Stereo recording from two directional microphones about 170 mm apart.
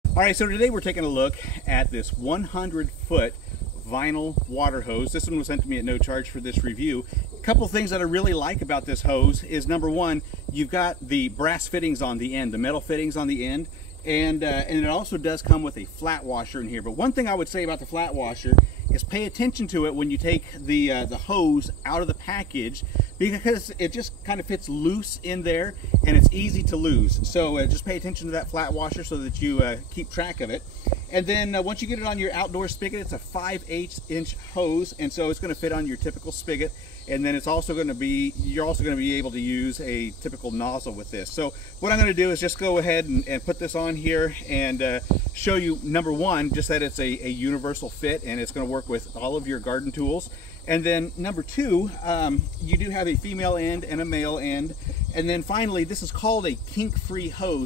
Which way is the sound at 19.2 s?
20° left (ahead or behind).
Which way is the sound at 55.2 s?
25° left (ahead or behind).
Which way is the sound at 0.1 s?
15° left (ahead or behind).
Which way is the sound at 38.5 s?
20° left (ahead or behind).